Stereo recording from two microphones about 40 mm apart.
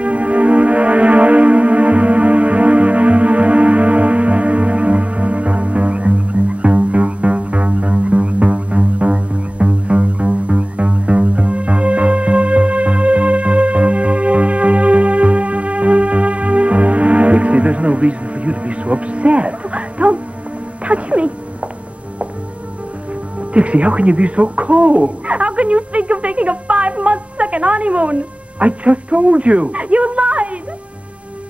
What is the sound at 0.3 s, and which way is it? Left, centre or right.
Music, right.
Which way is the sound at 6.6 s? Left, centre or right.
Right.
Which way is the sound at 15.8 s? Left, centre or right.
Right.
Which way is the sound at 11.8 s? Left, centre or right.
Right.